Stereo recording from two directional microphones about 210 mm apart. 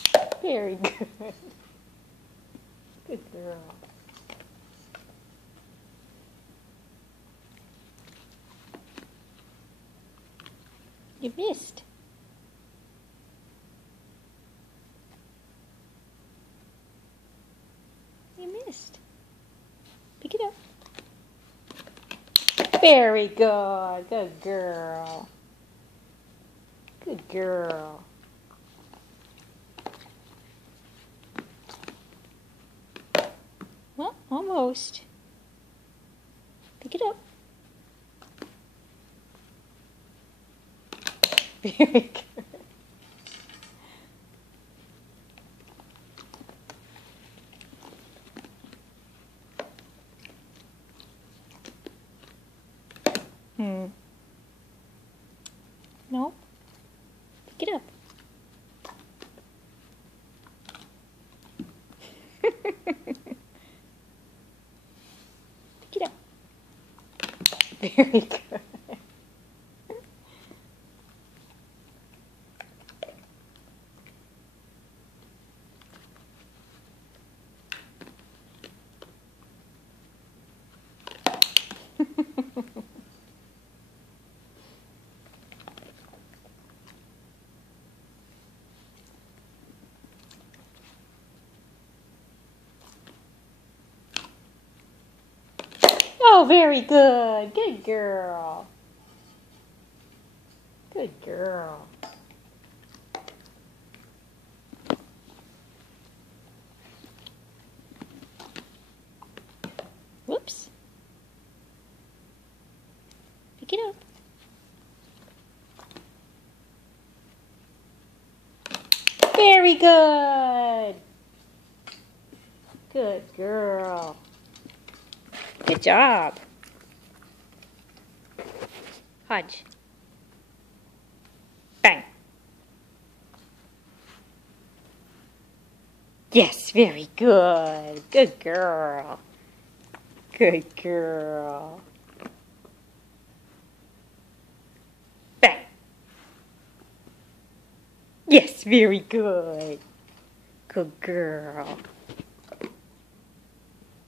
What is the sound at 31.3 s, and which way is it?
Biting, centre (ahead or behind).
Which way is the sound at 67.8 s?
10° left (ahead or behind).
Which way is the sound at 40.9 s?
Centre (ahead or behind).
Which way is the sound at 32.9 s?
5° right (ahead or behind).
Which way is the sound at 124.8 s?
15° left (ahead or behind).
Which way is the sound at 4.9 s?
35° left (ahead or behind).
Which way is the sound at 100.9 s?
25° left (ahead or behind).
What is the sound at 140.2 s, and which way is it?
Speech, 10° right (ahead or behind).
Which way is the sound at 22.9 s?
10° left (ahead or behind).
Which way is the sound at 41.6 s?
10° left (ahead or behind).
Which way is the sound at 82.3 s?
15° left (ahead or behind).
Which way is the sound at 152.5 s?
5° right (ahead or behind).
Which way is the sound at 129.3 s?
5° right (ahead or behind).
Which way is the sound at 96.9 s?
20° left (ahead or behind).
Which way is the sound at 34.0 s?
5° left (ahead or behind).